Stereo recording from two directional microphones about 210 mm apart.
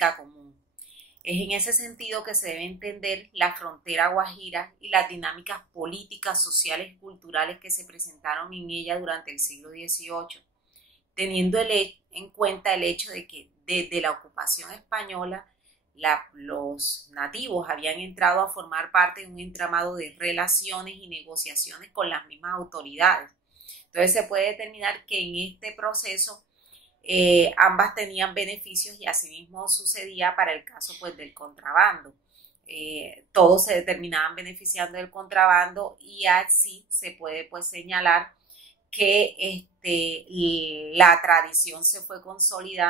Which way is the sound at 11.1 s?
Centre (ahead or behind).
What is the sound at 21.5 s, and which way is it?
A woman's voice, centre (ahead or behind).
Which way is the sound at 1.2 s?
Centre (ahead or behind).